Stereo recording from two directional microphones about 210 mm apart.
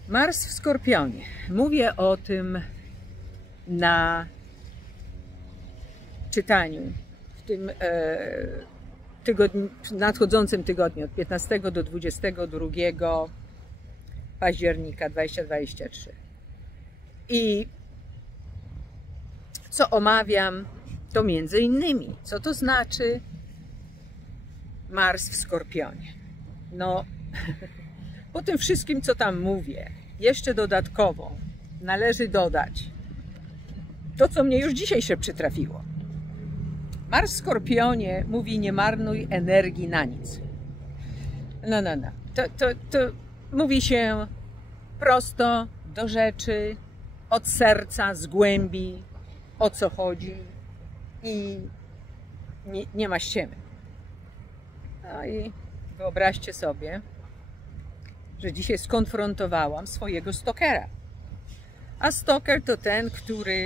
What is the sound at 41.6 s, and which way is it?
Speech, centre (ahead or behind).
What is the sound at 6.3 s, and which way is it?
Speech, 10° left (ahead or behind).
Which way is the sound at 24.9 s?
10° left (ahead or behind).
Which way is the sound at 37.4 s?
Centre (ahead or behind).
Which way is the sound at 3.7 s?
10° left (ahead or behind).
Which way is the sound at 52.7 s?
5° left (ahead or behind).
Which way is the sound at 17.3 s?
10° left (ahead or behind).